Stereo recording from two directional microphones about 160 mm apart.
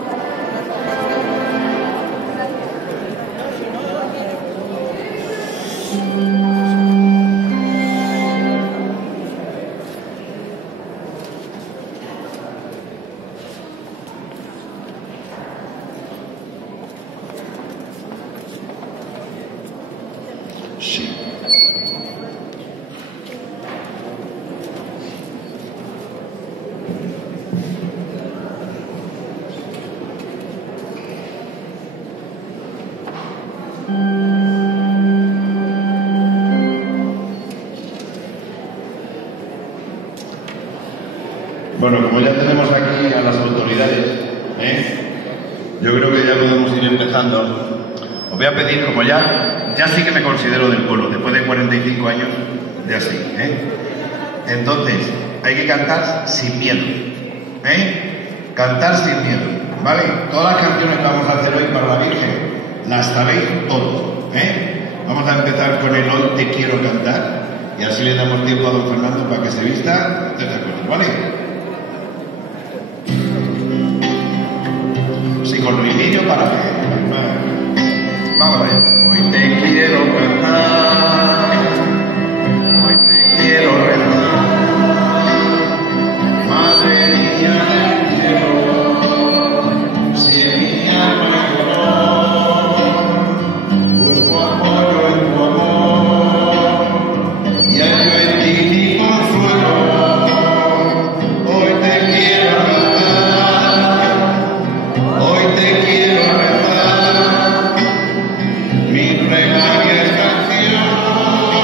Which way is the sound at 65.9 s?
60° right (ahead or behind).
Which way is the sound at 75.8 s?
50° right (ahead or behind).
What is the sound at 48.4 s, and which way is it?
A man's voice, 5° right (ahead or behind).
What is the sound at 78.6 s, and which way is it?
Music, 20° right (ahead or behind).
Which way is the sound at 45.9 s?
55° left (ahead or behind).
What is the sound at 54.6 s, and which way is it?
A man's voice, 20° right (ahead or behind).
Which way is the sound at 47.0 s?
30° left (ahead or behind).